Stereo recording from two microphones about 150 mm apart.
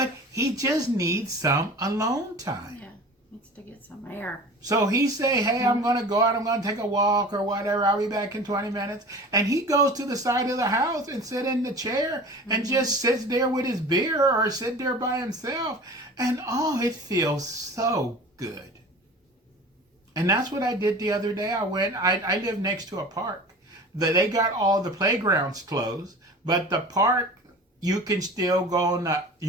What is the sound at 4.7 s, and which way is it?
Speech, 20° right (ahead or behind).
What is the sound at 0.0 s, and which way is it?
Speech, 25° right (ahead or behind).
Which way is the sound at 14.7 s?
25° right (ahead or behind).